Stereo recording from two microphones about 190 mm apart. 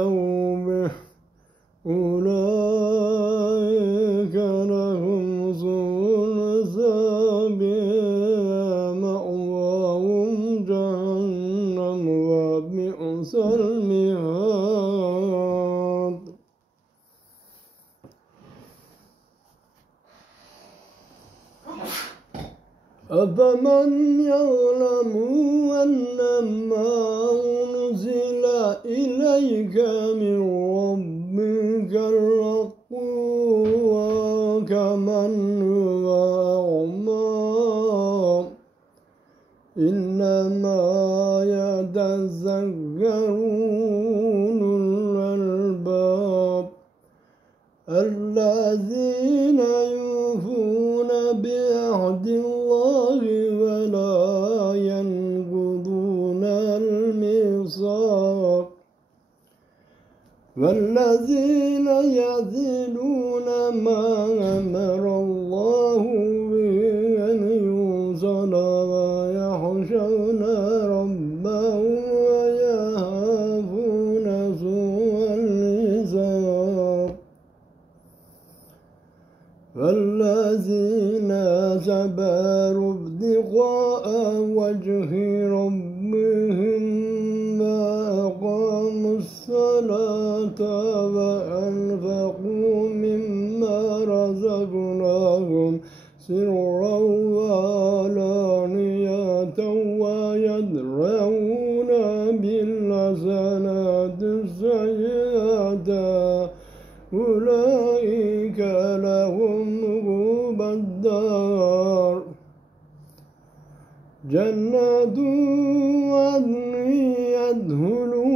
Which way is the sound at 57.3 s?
30° left (ahead or behind).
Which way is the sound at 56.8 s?
15° left (ahead or behind).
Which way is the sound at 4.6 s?
15° left (ahead or behind).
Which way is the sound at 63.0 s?
10° left (ahead or behind).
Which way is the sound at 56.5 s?
30° left (ahead or behind).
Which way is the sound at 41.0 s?
30° left (ahead or behind).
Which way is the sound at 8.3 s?
45° right (ahead or behind).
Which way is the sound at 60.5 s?
15° left (ahead or behind).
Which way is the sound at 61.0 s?
30° left (ahead or behind).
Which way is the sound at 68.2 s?
10° left (ahead or behind).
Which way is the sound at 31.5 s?
10° left (ahead or behind).